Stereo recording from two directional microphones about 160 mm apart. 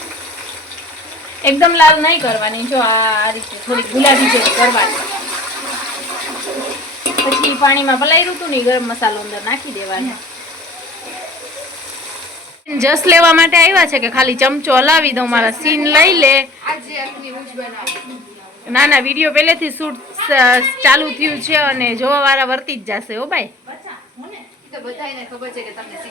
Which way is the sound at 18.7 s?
15° right (ahead or behind).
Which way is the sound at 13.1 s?
15° right (ahead or behind).